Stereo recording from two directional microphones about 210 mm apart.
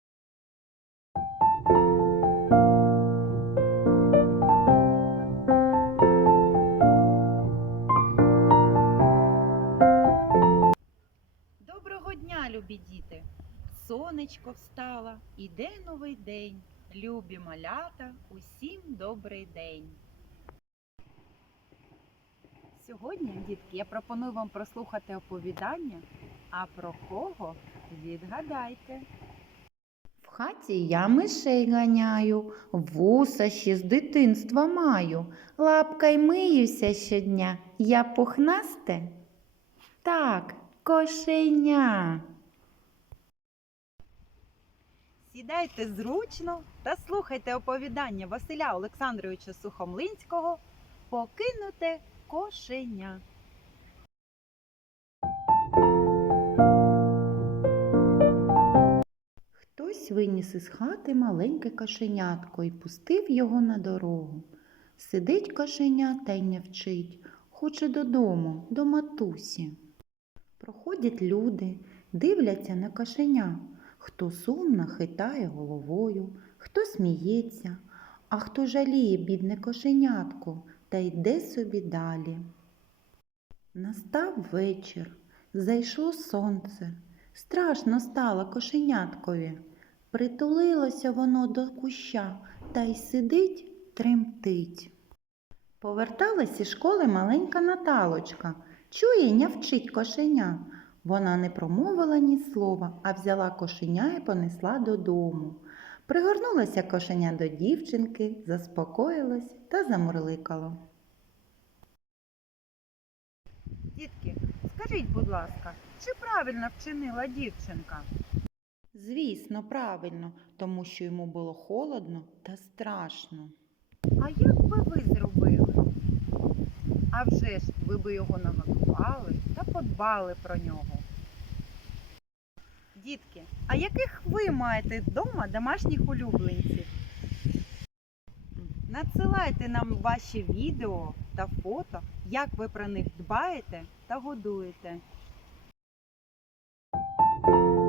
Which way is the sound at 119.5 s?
45° right (ahead or behind).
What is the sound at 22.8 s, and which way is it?
A woman's voice, 5° right (ahead or behind).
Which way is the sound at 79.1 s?
65° right (ahead or behind).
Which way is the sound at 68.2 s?
50° right (ahead or behind).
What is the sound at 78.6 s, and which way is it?
A woman's voice, 15° right (ahead or behind).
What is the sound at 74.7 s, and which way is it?
A woman's voice, 40° right (ahead or behind).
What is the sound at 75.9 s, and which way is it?
A woman's voice, 25° right (ahead or behind).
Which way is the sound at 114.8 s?
5° left (ahead or behind).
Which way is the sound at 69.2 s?
20° right (ahead or behind).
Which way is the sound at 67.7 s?
15° right (ahead or behind).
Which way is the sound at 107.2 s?
65° right (ahead or behind).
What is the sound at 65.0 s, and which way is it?
A woman's voice, 20° right (ahead or behind).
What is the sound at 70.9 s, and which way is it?
A woman's voice, 15° right (ahead or behind).